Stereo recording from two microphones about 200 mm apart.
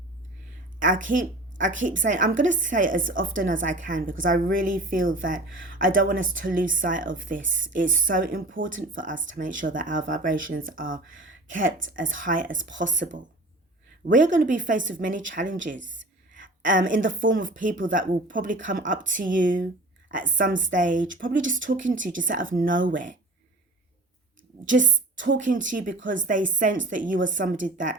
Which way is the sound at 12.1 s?
40° right (ahead or behind).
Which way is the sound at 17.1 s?
45° right (ahead or behind).